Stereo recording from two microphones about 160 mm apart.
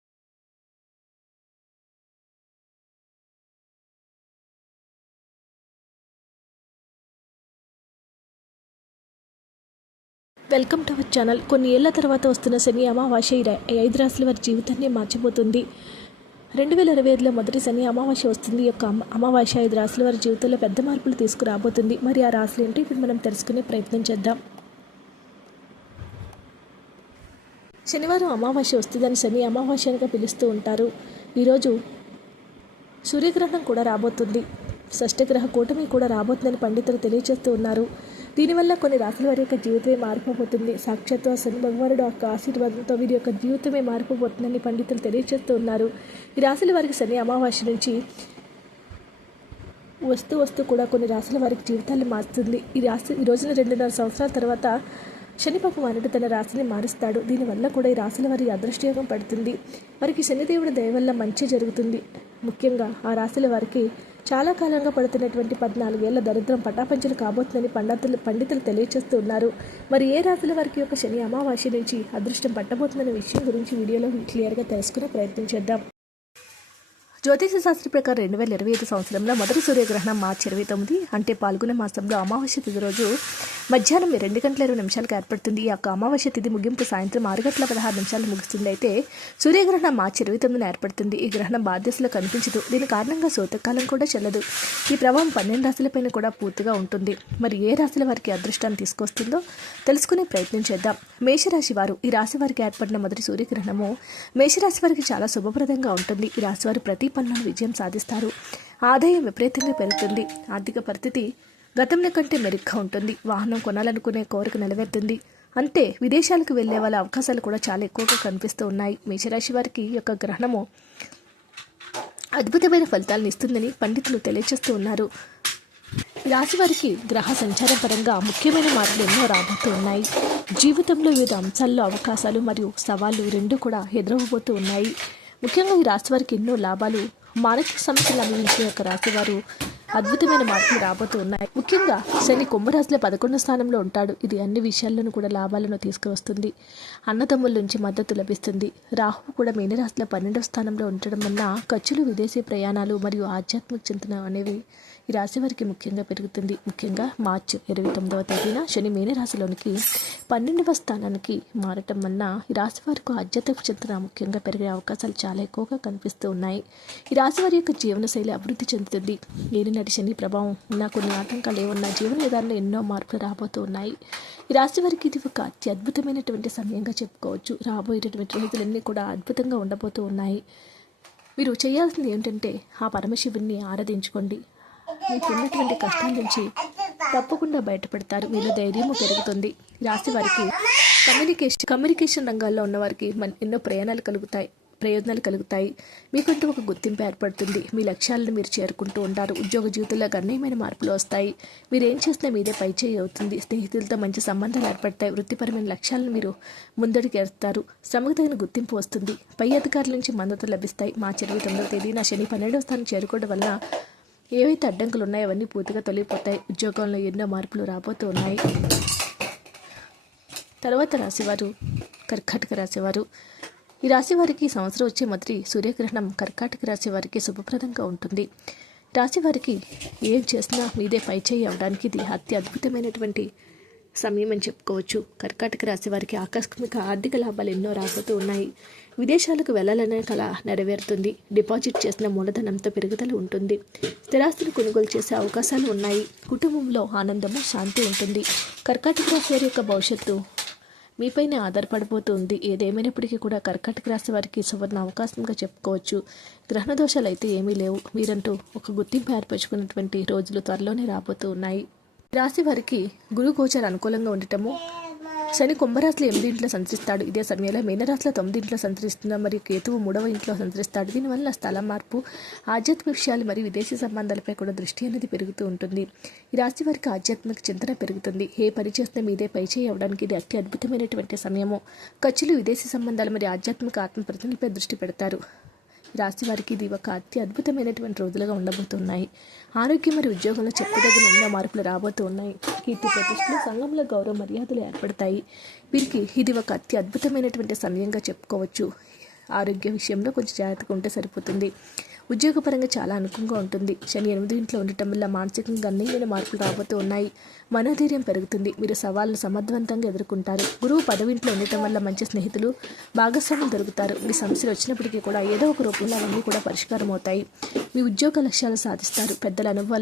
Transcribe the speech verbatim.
Welcome to our channel. కొన్ని ఏళ్ల తర్వాత వస్తున్న శని అమావాస్య ఈ ఐదు రాశుల వారి జీవితాన్ని మార్చిపోతుంది. రెండు వేల ఇరవై ఐదులో మొదటి శని అమావాస్య వస్తుంది. ఈ యొక్క అమావాస్య ఐదు రాశుల వారి జీవితంలో పెద్ద మార్పులు తీసుకురాబోతుంది. మరి ఆ రాశులు ఏంటో ఇప్పుడు మనం తెలుసుకునే ప్రయత్నం చేద్దాం. శనివారం అమావాస్య వస్తుందని శని అమావాస్యగా పిలుస్తూ ఉంటారు. ఈరోజు సూర్యగ్రహణం కూడా రాబోతుంది. షష్ఠగ్రహ కూటమి కూడా రాబోతుందని పండితులు తెలియజేస్తూ ఉన్నారు. దీనివల్ల కొన్ని రాశుల వారి యొక్క జీవితమే మారిపోబోతుంది. సాక్షాత్ శని భగవానుడు యొక్క ఆశీర్వాదంతో వీరి యొక్క జీవితమే మారిపోబోతుందని పండితులు తెలియజేస్తూ ఉన్నారు. ఈ రాశుల వారికి శని అమావాస్య నుంచి వస్తూ వస్తూ కూడా కొన్ని రాశుల వారికి జీవితాన్ని మారుతుంది. ఈ రాశి ఈ రోజున రెండున్నర సంవత్సరాల తర్వాత శని భగవానుడు తన రాశిని మారుస్తాడు. దీనివల్ల కూడా ఈ రాశుల వారి అదృష్టయోగం పడుతుంది. వారికి శనిదేవుడి దయ వల్ల మంచి జరుగుతుంది. ముఖ్యంగా ఆ రాశుల వారికి చాలా కాలంగా పడుతున్నటువంటి పద్నాలుగేళ్ల దరిద్రం పటాపంచలు కాబోతుందని పండితులు పండితులు తెలియజేస్తూ ఉన్నారు. మరి ఏ రాశుల వారికి యొక్క శని అమావాస్య నుంచి అదృష్టం పట్టబోతుందనే విషయం గురించి వీడియోలో క్లియర్గా తెలుసుకునే ప్రయత్నం చేద్దాం. జ్యోతిష శాస్త్ర ప్రకారం రెండు వేల ఇరవై ఐదు సంవత్సరంలో మొదటి సూర్యగ్రహణం మార్చి ఇరవై తొమ్మిది అంటే పాల్గొనే మాసంలో అమావాస్య తిథి రోజు మధ్యాహ్నం రెండు గంటల ఇరవై నిమిషాలకు ఏర్పడుతుంది. ఈ యొక్క అమావాస్య తిథి ముగింపు సాయంత్రం ఆరు గంటల పదహారు నిమిషాలు ముగుస్తుంది. అయితే సూర్యగ్రహణం మార్చి ఇరవై తొమ్మిదిన ఏర్పడుతుంది. ఈ గ్రహణం భారతదేశంలో కనిపించదు. దీని కారణంగా సూతకాలం కూడా చెల్లదు. ఈ ప్రభావం పన్నెండు రాశులపైన కూడా పూర్తిగా ఉంటుంది. మరి ఏ రాశుల వారికి అదృష్టాన్ని తీసుకొస్తుందో తెలుసుకునే ప్రయత్నం చేద్దాం. మేషరాశి వారు. ఈ రాశి వారికి ఏర్పడిన మొదటి సూర్యగ్రహణము మేషరాశి వారికి చాలా శుభప్రదంగా ఉంటుంది. ఈ రాశి వారు ప్రతి పనులను విజయం సాధిస్తారు. ఆదాయం విపరీతంగా పెరుగుతుంది. ఆర్థిక పరిస్థితి గతంలో కంటే మెరుగ్గా ఉంటుంది. వాహనం కొనాలనుకునే కోరిక నెరవేరుతుంది. అంటే విదేశాలకు వెళ్లే వాళ్ళ అవకాశాలు కూడా చాలా ఎక్కువగా కనిపిస్తూ ఉన్నాయి. మేషరాశి వారికి యొక్క గ్రహణము అద్భుతమైన ఫలితాలను ఇస్తుందని పండితులు తెలియజేస్తూ ఉన్నారు. రాశి వారికి గ్రహ సంచారం పరంగా ముఖ్యమైన మార్పులు ఎన్నో రాబోతూ ఉన్నాయి. జీవితంలో వివిధ అంశాల్లో అవకాశాలు మరియు సవాళ్లు రెండు కూడా ఎదురవబోతూ ఉన్నాయి. ముఖ్యంగా ఈ రాశి వారికి ఎన్నో లాభాలు, మానసిక సమస్యలు అనుభవించే యొక్క రాశి వారు అద్భుతమైన మార్పులు రాబోతూ ఉన్నాయి. ముఖ్యంగా శని కుంభరాశిలో పదకొండో స్థానంలో ఉంటాడు. ఇది అన్ని విషయాల్లోనూ కూడా లాభాలను తీసుకువస్తుంది. అన్నదమ్ముల నుంచి మద్దతు లభిస్తుంది. రాహువు కూడా మీనరాశిలో పన్నెండవ స్థానంలో ఉండడం వల్ల ఖర్చులు, విదేశీ ప్రయాణాలు మరియు ఆధ్యాత్మిక చింతన అనేవి ఈ రాశి వారికి ముఖ్యంగా పెరుగుతుంది. ముఖ్యంగా మార్చి ఇరవై తొమ్మిదవ తేదీన శని మీనరాశిలోనికి పన్నెండవ స్థానానికి మారటం వలన ఈ రాశి వారికి ఆధ్యాత్మిక చింతన ముఖ్యంగా పెరిగే అవకాశాలు చాలా ఎక్కువగా కనిపిస్తూ ఉన్నాయి. ఈ రాశి వారి యొక్క జీవనశైలి అభివృద్ధి చెందుతుంది. ఏలినాటి శని ప్రభావం ఉన్న కొన్ని ఆటంకాలు ఏమన్నా జీవన విధానంలో ఎన్నో మార్పులు రాబోతూ ఉన్నాయి. ఈ రాశి వారికి ఇది ఒక అత్యద్భుతమైనటువంటి సమయంగా చెప్పుకోవచ్చు. రాబోయేటటువంటి రోజులన్నీ కూడా అద్భుతంగా ఉండబోతూ ఉన్నాయి. మీరు చేయాల్సింది ఏంటంటే ఆ పరమశివుని ఆరాధించుకోండి. మీకు ఉన్నటువంటి కష్టాల నుంచి తప్పకుండా బయటపడతారు. మీలో ధైర్యము పెరుగుతుంది. రాశి వారికి కమ్యూనికేషన్ కమ్యూనికేషన్ రంగాల్లో ఉన్నవారికి ఎన్నో ప్రయాణాలు కలుగుతాయి ప్రయోజనాలు కలుగుతాయి. మీకంటూ ఒక గుర్తింపు ఏర్పడుతుంది. మీ లక్ష్యాలను మీరు చేరుకుంటూ ఉంటారు. ఉద్యోగ జీవితంలో గణనీయమైన మార్పులు వస్తాయి. మీరు ఏం చేసినా మీదే పై చేయి అవుతుంది. స్నేహితులతో మంచి సంబంధాలు ఏర్పడతాయి. వృత్తిపరమైన లక్ష్యాలను మీరు ముందడికి ఏస్తారు. శ్రమకు తగిన గుర్తింపు వస్తుంది. పై అధికారుల నుంచి మద్దతు లభిస్తాయి. మార్చి ఇరవై తొమ్మిదవ తేదీన శని పన్నెండవ స్థానం చేరుకోవడం వల్ల ఏవైతే అడ్డంకులు ఉన్నాయో అవన్నీ పూర్తిగా తొలగిపోతాయి. ఉద్యోగంలో ఎన్నో మార్పులు రాబోతూ ఉన్నాయి. తర్వాత రాశివారు కర్కాటక రాశివారు. ఈ రాశి వారికి సంవత్సరం వచ్చే మొదటి సూర్యగ్రహణం కర్కాటక రాశి వారికి శుభప్రదంగా ఉంటుంది. రాశి వారికి ఏం చేసినా మీదే పై చేయి అవడానికి ఇది అతి అద్భుతమైనటువంటి సమయం అని చెప్పుకోవచ్చు. కర్కాటక రాశి వారికి ఆకస్మిక ఆర్థిక లాభాలు ఎన్నో రాబోతూ ఉన్నాయి. విదేశాలకు వెళ్లాలనే కళ నెరవేరుతుంది. డిపాజిట్ చేసిన మూలధనంతో పెరుగుదల ఉంటుంది. స్థిరాస్తులు కొనుగోలు చేసే అవకాశాలు ఉన్నాయి. కుటుంబంలో ఆనందము శాంతి ఉంటుంది. కర్కాటక రాశి వారి యొక్క భవిష్యత్తు మీపైనే ఆధారపడిపోతుంది. ఏదేమైనప్పటికీ కూడా కర్కాటక రాశి వారికి సువర్ణ అవకాశంగా చెప్పుకోవచ్చు. గ్రహణ దోషాలు అయితే ఏమీ లేవు. మీరంటూ ఒక గుర్తింపు ఏర్పరచుకున్నటువంటి రోజులు త్వరలోనే రాబోతూ ఉన్నాయి. రాశి వారికి గురు గోచర అనుకూలంగా ఉండటము. శని కుంభరాశిలో ఎనిమిది ఇంట్లో సంచరిస్తాడు. ఇదే సమయంలో మీనరాశిలో తొమ్మిది ఇంట్లో సంచరిస్తున్నాడు. మరియు కేతువు మూడవ ఇంట్లో సంచరిస్తాడు. దీనివల్ల స్థల మార్పు, ఆధ్యాత్మిక విషయాలు మరియు విదేశీ సంబంధాలపై కూడా దృష్టి అనేది పెరుగుతూ ఉంటుంది. ఈ రాశి వారికి ఆధ్యాత్మిక చింతన పెరుగుతుంది. ఏ పని చేస్తే మీదే పై చేయి అవడానికి ఇది అతి అద్భుతమైనటువంటి సమయము. ఖర్చులు, విదేశీ సంబంధాలు మరియు ఆధ్యాత్మిక ఆత్మ ప్రతినిధిపై దృష్టి పెడతారు. రాశి వారికి ఇది ఒక అతి అద్భుతమైనటువంటి రోజులుగా ఉండబోతున్నాయి. ఆరోగ్యం మరియు ఉద్యోగంలో చెప్పదగిన ఎన్నో మార్పులు రాబోతూ ఉన్నాయి. కీర్తి ప్రతిష్టలు, సంఘంలో గౌరవ మర్యాదలు ఏర్పడతాయి. వీరికి ఇది ఒక అతి అద్భుతమైనటువంటి సమయంగా చెప్పుకోవచ్చు. ఆరోగ్య విషయంలో కొంచెం జాగ్రత్తగా ఉంటే సరిపోతుంది. ఉద్యోగపరంగా చాలా అనుకూలంగా ఉంటుంది. శని ఎనిమిది ఇంట్లో ఉండటం వల్ల మానసికంగా గణనీయమైన మార్పులు రాబోతూ ఉన్నాయి. మనోధైర్యం పెరుగుతుంది. మీరు సవాళ్ళను సమర్థవంతంగా ఎదుర్కొంటారు. గురువు పదవింట్లో ఉండటం వల్ల మంచి స్నేహితులు, భాగస్వాములు దొరుకుతారు. మీ సమస్యలు వచ్చినప్పటికీ కూడా ఏదో ఒక రూపంలో అవన్నీ కూడా పరిష్కారం అవుతాయి. మీ ఉద్యోగ లక్ష్యాలు సాధిస్తారు. పెద్దల అనుభవాలు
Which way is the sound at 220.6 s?
35° left (ahead or behind).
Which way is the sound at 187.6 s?
40° left (ahead or behind).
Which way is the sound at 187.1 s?
20° left (ahead or behind).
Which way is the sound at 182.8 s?
30° left (ahead or behind).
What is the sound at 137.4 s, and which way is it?
A woman's voice, 25° left (ahead or behind).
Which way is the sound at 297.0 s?
25° left (ahead or behind).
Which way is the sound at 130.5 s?
35° left (ahead or behind).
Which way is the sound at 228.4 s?
30° left (ahead or behind).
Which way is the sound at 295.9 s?
20° left (ahead or behind).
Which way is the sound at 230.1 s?
30° left (ahead or behind).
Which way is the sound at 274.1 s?
20° left (ahead or behind).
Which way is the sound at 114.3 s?
25° left (ahead or behind).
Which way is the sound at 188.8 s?
25° left (ahead or behind).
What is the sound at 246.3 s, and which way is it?
Speech, 15° left (ahead or behind).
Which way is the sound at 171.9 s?
30° left (ahead or behind).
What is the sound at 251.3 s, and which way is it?
Speech, 35° left (ahead or behind).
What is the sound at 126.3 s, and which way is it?
Speech, 30° left (ahead or behind).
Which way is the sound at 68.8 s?
15° left (ahead or behind).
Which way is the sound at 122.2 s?
30° left (ahead or behind).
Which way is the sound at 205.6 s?
30° left (ahead or behind).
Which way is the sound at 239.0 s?
5° left (ahead or behind).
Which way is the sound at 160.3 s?
25° left (ahead or behind).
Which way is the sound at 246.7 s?
40° left (ahead or behind).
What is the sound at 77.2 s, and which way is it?
A woman's voice, 25° left (ahead or behind).